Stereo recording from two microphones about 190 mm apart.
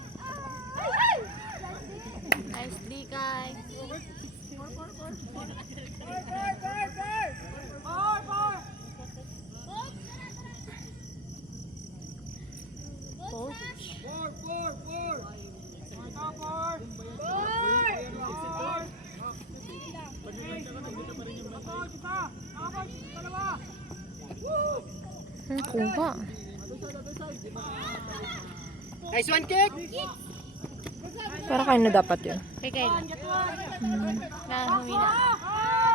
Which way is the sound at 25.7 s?
45° right (ahead or behind).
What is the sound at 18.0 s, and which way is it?
Vehicle, 40° right (ahead or behind).